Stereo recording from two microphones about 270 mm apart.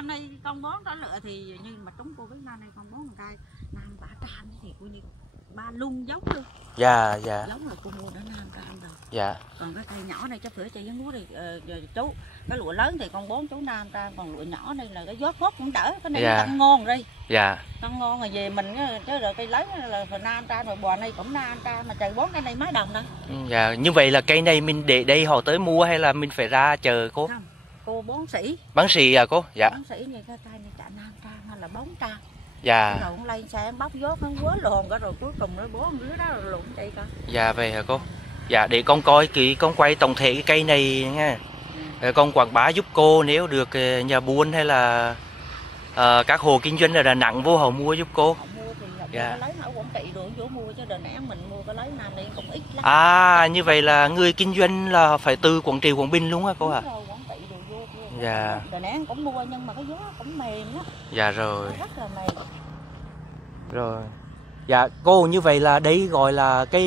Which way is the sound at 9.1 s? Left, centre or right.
Centre.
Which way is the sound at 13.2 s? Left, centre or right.
Right.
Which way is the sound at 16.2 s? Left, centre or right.
Centre.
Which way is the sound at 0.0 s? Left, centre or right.
Right.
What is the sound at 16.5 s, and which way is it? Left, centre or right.
Speech, right.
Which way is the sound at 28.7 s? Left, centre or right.
Centre.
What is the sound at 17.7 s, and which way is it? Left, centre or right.
Speech, right.